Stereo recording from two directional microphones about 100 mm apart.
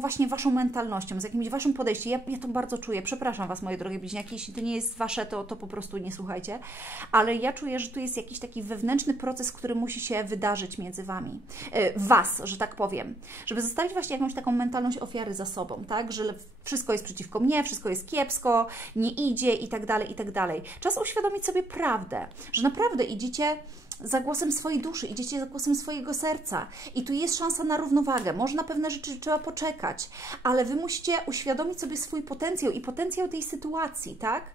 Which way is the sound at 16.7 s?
20° right (ahead or behind).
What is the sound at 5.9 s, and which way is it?
A woman's voice, 20° right (ahead or behind).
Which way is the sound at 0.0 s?
25° right (ahead or behind).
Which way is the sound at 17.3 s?
20° right (ahead or behind).